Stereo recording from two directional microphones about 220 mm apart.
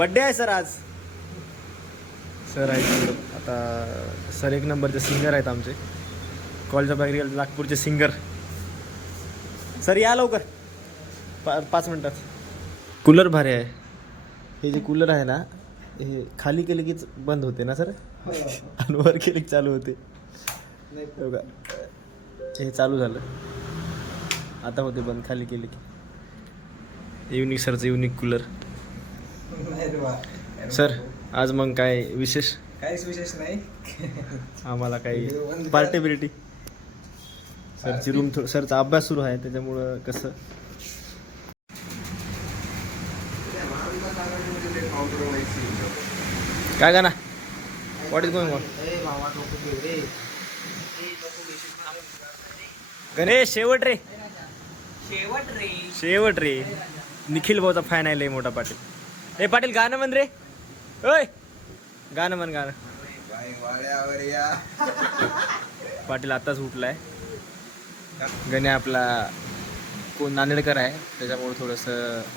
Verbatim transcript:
Birthday आहे sir आज. Sir आहेत आता. सर एक नंबरचे सिंगर आहेत आमचे. कॉलेज ऑफ ॲग्रिकल्चर नागपूरचे सिंगर. सर या लवकर पा पाच मिनटात. कूलर भारी आहे. हे जे कूलर आहे ना हे खाली केले की बंद होते ना सर आणि वर केले की चालू होते. बघा हे चालू झालं आता होते बंद खाली केले की. Unique सरचं unique cooler. सर आज मग काय विशेष? काहीच विशेष नाही. आम्हाला काही पार्टी बिर्टी. सरची रूम थोडं सरचा अभ्यास सुरू आहे त्याच्यामुळं कसं काय गाणं what is going on. Ganesh शेवट रे शेवट रे शेवट रे. निखिल भाऊचा फॅन आहे लय मोठा पाटील. हे पाटील गाणं म्हण रे. ओय गाणं म्हण गाणं. पाटील आताच उठलाय. गणे आपला कोण नांदेडकर आहे त्याच्यामुळे थोडंसं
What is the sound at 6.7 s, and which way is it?
A man's voice, 5° left (ahead or behind).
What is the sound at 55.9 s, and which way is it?
Speech, 5° left (ahead or behind).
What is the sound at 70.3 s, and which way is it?
Speech, 5° left (ahead or behind).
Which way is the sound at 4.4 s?
5° left (ahead or behind).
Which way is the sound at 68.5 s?
10° left (ahead or behind).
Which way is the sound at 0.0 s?
10° left (ahead or behind).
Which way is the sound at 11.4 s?
5° left (ahead or behind).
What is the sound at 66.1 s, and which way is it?
Speech, 5° left (ahead or behind).